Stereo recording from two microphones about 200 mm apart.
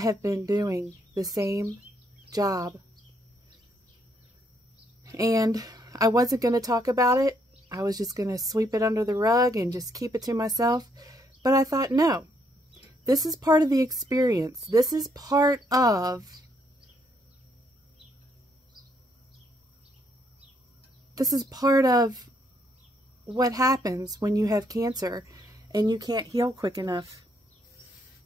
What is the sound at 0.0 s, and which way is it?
Speech, 15° right (ahead or behind).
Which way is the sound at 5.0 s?
15° right (ahead or behind).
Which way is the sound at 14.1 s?
20° right (ahead or behind).